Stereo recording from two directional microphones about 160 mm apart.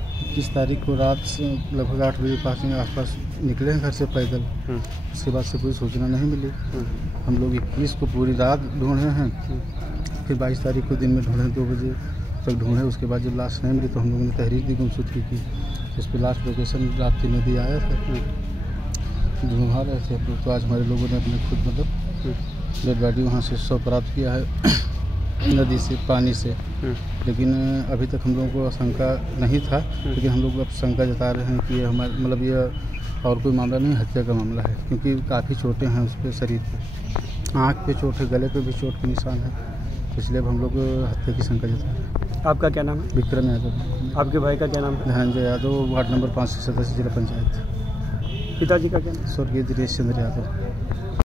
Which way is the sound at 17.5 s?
25° right (ahead or behind).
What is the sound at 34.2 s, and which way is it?
A man's voice, 20° right (ahead or behind).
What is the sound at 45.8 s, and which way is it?
Speech, 10° right (ahead or behind).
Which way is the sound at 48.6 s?
25° right (ahead or behind).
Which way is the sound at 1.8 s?
20° right (ahead or behind).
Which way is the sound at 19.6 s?
25° right (ahead or behind).